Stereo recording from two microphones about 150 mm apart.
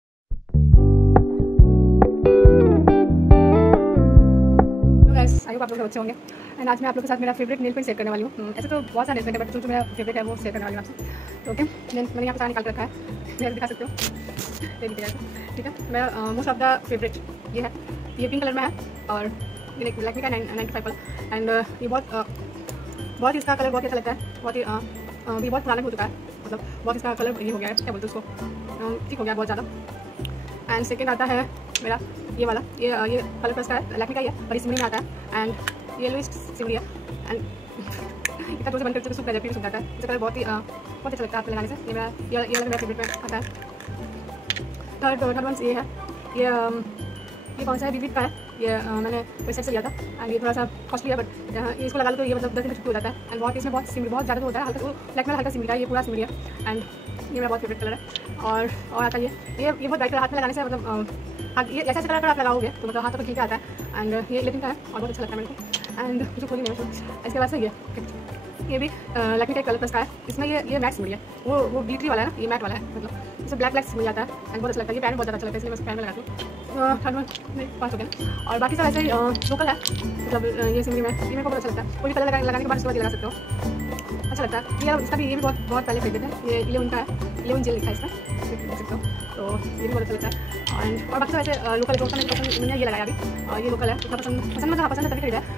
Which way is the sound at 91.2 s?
15° left (ahead or behind).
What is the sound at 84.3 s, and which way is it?
Speech, 10° left (ahead or behind).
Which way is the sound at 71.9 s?
15° left (ahead or behind).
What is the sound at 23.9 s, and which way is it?
A woman's voice, 15° left (ahead or behind).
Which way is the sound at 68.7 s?
15° left (ahead or behind).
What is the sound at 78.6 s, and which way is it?
Speech, 15° left (ahead or behind).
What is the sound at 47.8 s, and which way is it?
Speech, 15° left (ahead or behind).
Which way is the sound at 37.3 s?
15° left (ahead or behind).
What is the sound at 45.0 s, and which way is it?
Speech, 20° left (ahead or behind).